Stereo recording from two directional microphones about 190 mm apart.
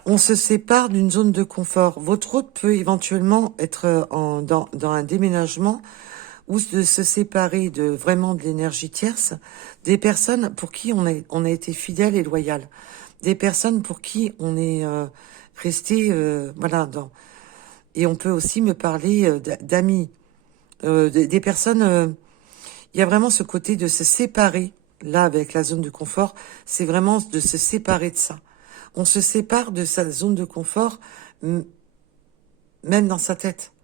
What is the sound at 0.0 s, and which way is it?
Speech, 50° right (ahead or behind).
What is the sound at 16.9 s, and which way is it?
Speech, 45° right (ahead or behind).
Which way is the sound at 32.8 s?
45° right (ahead or behind).